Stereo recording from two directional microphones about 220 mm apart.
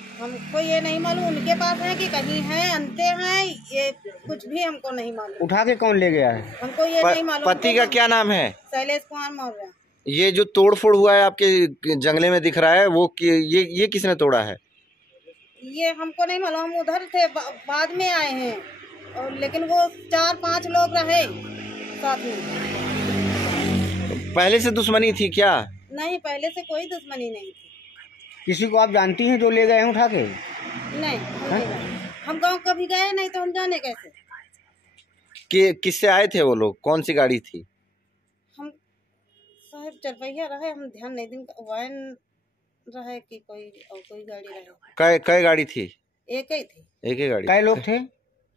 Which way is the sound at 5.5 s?
50° left (ahead or behind).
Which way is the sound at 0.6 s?
5° left (ahead or behind).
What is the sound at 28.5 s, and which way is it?
A man's voice, 50° left (ahead or behind).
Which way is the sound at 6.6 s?
5° left (ahead or behind).